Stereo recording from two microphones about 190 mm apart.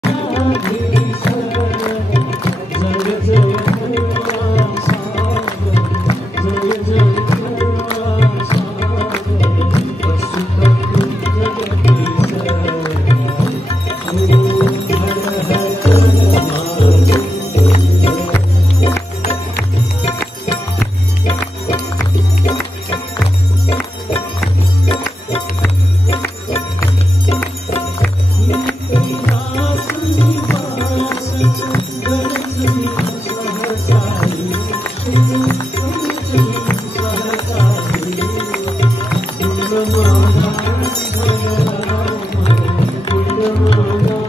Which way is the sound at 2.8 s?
30° left (ahead or behind).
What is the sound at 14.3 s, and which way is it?
Music, 35° left (ahead or behind).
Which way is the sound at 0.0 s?
35° left (ahead or behind).